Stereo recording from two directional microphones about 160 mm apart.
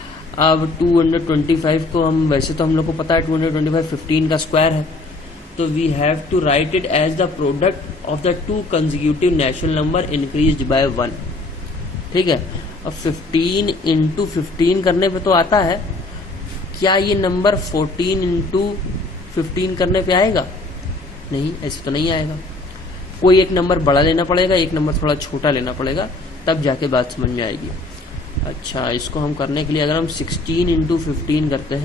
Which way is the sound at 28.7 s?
25° left (ahead or behind).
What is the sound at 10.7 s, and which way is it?
A man's voice, 25° left (ahead or behind).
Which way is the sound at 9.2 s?
40° left (ahead or behind).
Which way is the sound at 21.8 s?
30° left (ahead or behind).